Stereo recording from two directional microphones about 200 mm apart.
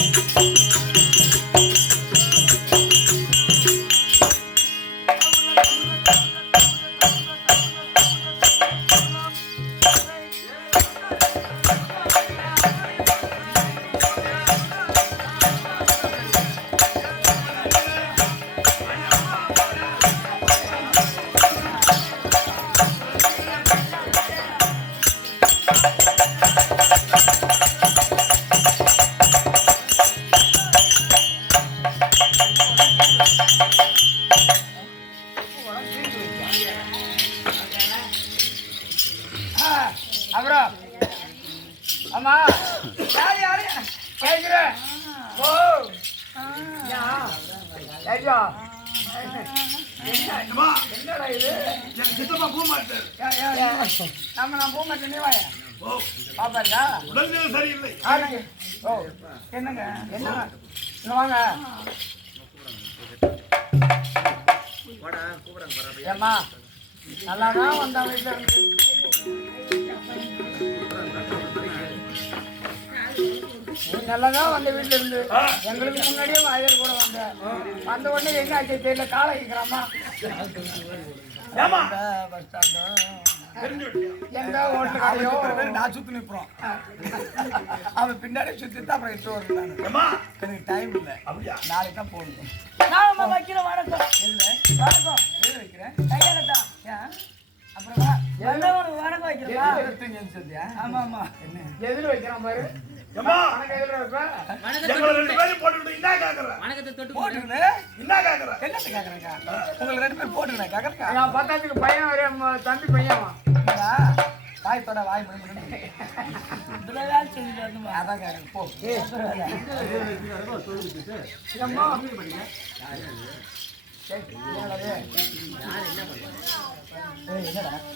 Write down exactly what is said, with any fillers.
என்னங்க என்ன வாங்க ஏம்மா நல்லாதான் வந்தா வீட்டுல இருந்து நல்லாதான் வந்த வீட்டுல இருந்து எங்களுக்கு முன்னாடியே வாயர் கூட வந்த வந்த உடனே எங்க ஆச்சு தெரியல காலை வைக்கிறாமா எந்த ஹோட்டலையோ நான் சுத்தி நிற்போம் அவன் பின்னாடி சுத்தி தான் அப்புறம் எட்டு வருவாங்க எனக்கு டைம் இல்லை நாளைக்கு தான் போகணும் நான் வைக்கிறேன் வணக்கம் இல்லை வணக்கம் எது வைக்கிறேன் கையாலதான் ஏன் அப்புறம் வணக்கம் வைக்கிறேன் சொல்லியா ஆமா ஆமா என்ன எதில் வைக்கிறான் பாரு பத்தாத்துக்கு பையன் தம்பி பையன் வாய்ப்பட வாய் அதான் போ என்னடா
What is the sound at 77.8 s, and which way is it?
A woman's voice, 10° right (ahead or behind).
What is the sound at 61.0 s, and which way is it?
Speech, 10° right (ahead or behind).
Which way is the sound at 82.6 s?
15° left (ahead or behind).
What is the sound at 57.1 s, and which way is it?
Speech, 20° left (ahead or behind).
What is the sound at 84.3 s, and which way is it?
A woman's voice, 15° right (ahead or behind).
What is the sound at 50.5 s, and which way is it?
Speech, 15° left (ahead or behind).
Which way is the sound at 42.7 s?
10° left (ahead or behind).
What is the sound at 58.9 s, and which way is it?
Speech, 15° right (ahead or behind).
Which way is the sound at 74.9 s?
10° left (ahead or behind).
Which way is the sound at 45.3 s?
15° right (ahead or behind).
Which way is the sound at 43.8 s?
5° right (ahead or behind).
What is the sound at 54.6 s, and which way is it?
Speech, 15° right (ahead or behind).